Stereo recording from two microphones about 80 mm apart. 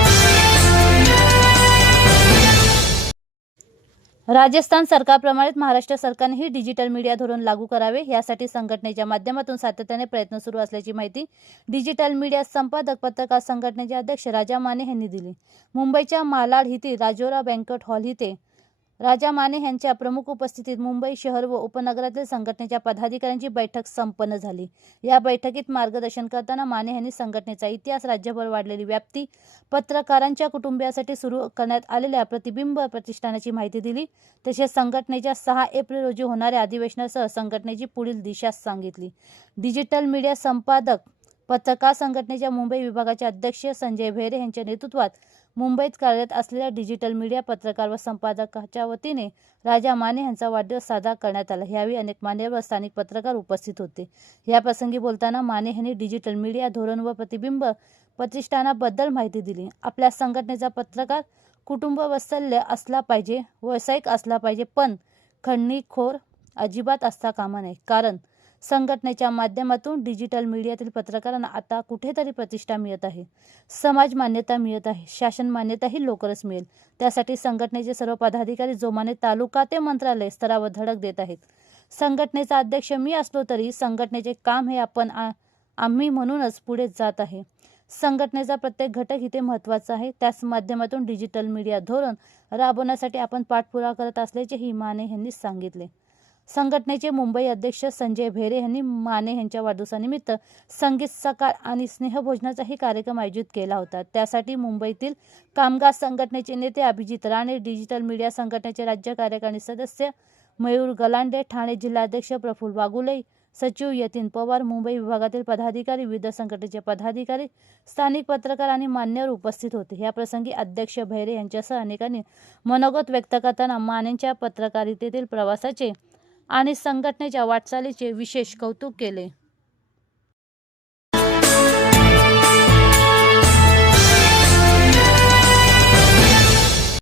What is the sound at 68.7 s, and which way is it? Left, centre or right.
A woman's voice, right.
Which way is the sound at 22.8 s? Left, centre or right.
Right.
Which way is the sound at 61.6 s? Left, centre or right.
Right.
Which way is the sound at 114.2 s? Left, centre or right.
Right.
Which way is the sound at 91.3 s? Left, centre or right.
Right.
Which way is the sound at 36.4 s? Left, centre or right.
Right.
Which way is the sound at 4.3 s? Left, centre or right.
Right.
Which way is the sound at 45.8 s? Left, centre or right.
Right.